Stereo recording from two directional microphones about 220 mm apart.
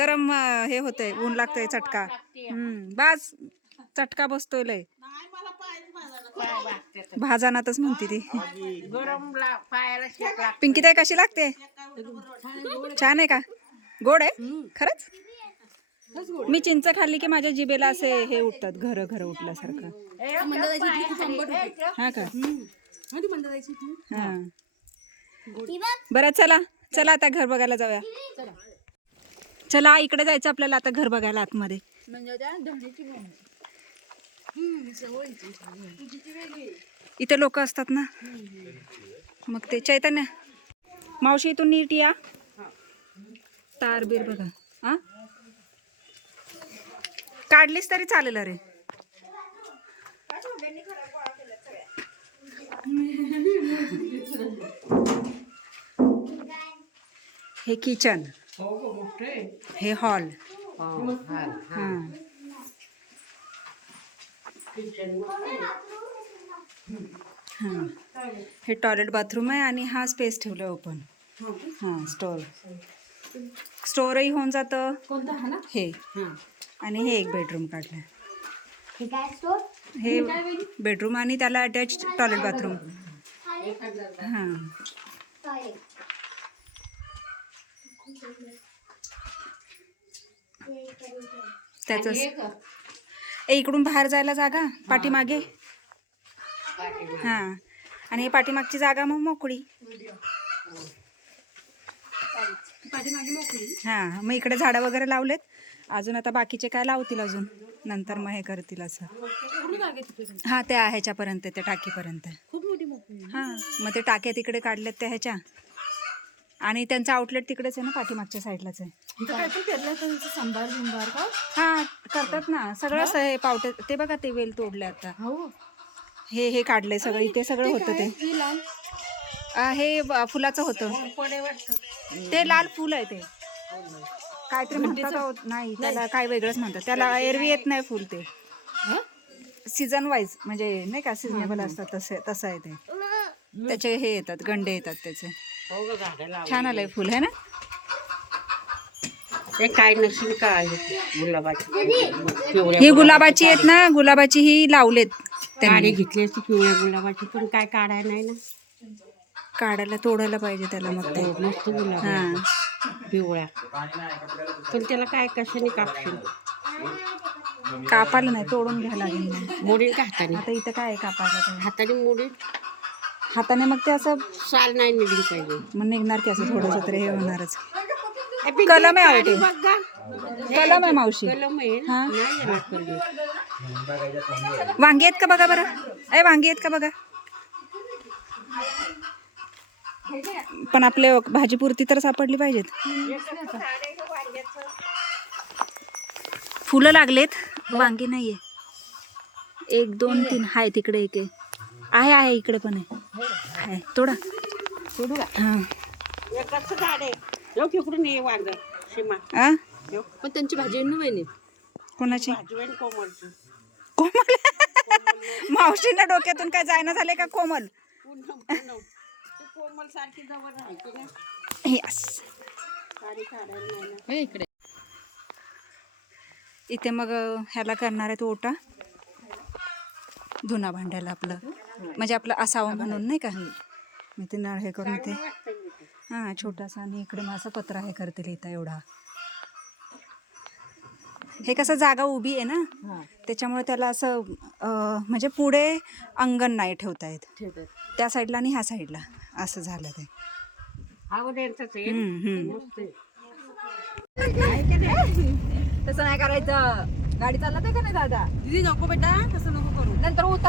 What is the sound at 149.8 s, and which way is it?
Wind chime, 20° right (ahead or behind).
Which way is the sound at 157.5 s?
50° right (ahead or behind).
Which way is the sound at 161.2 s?
50° right (ahead or behind).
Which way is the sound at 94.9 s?
20° right (ahead or behind).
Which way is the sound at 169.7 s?
55° right (ahead or behind).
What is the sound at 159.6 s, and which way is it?
Speech, 5° right (ahead or behind).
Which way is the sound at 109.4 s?
30° right (ahead or behind).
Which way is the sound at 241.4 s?
15° right (ahead or behind).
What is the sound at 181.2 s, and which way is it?
Speech, 50° right (ahead or behind).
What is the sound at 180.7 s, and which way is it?
Speech, 20° right (ahead or behind).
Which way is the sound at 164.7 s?
45° right (ahead or behind).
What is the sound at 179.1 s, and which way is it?
Speech, 50° right (ahead or behind).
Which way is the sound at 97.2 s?
10° right (ahead or behind).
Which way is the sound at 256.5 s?
15° right (ahead or behind).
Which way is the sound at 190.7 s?
25° right (ahead or behind).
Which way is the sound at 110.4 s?
10° right (ahead or behind).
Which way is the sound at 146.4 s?
5° right (ahead or behind).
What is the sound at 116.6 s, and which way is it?
Speech, 5° right (ahead or behind).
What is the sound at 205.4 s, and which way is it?
Speech, 30° right (ahead or behind).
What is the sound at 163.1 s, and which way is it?
Speech, 45° right (ahead or behind).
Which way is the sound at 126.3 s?
Centre (ahead or behind).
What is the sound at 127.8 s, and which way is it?
Speech, 45° right (ahead or behind).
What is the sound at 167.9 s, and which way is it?
Speech, 15° right (ahead or behind).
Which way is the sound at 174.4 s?
50° right (ahead or behind).